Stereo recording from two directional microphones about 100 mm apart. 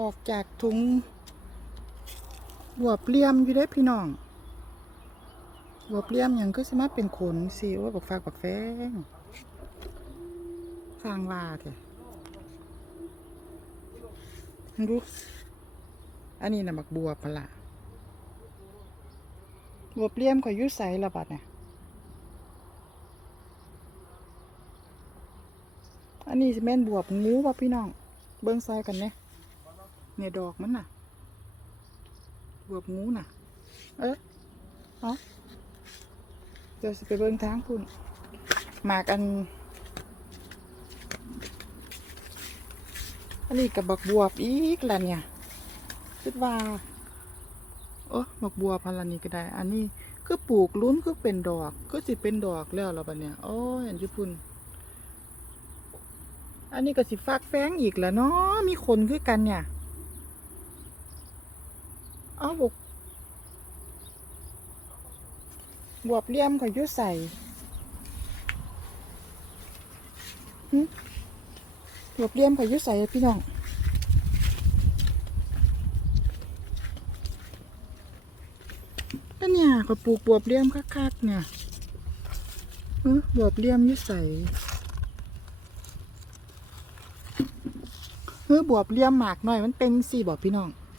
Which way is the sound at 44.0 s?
15° right (ahead or behind).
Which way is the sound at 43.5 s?
30° right (ahead or behind).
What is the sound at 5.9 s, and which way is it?
Speech, 35° right (ahead or behind).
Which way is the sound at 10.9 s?
20° right (ahead or behind).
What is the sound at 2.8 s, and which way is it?
Speech, 45° right (ahead or behind).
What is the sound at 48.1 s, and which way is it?
Cricket, 10° left (ahead or behind).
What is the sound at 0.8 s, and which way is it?
Speech, 55° right (ahead or behind).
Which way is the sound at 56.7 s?
10° right (ahead or behind).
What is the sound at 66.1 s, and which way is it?
Speech, 25° right (ahead or behind).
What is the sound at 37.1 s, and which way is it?
Speech, 30° right (ahead or behind).